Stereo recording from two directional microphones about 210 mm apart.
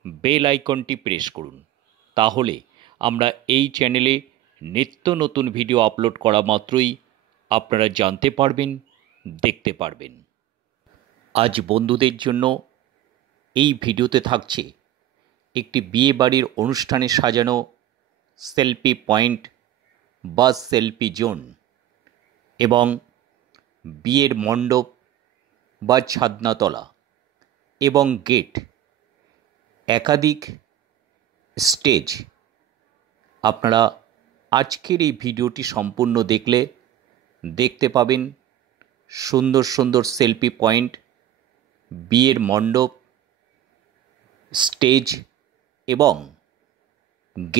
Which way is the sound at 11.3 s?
25° right (ahead or behind).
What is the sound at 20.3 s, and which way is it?
Speech, 20° right (ahead or behind).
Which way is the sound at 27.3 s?
15° right (ahead or behind).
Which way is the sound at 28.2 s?
20° right (ahead or behind).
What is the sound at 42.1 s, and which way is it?
Speech, 20° right (ahead or behind).